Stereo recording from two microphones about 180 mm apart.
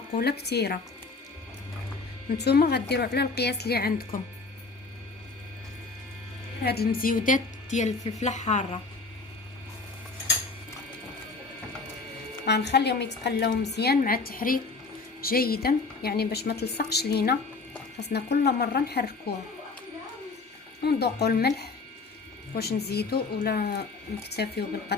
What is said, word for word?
مقوله كثيره. نتوما غديروا على القياس اللي عندكم. هاد المزيودات ديال الفلفله حاره غنخليهم يتقلاو مزيان مع التحريك جيدا، يعني باش ما تلصقش لينا خاصنا كل مره نحركوها. ونذوقوا الملح واش نزيدو ولا نكتفيو بالقدر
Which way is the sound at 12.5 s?
70° left (ahead or behind).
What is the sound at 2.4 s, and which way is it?
A woman's voice, 65° left (ahead or behind).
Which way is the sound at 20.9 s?
65° left (ahead or behind).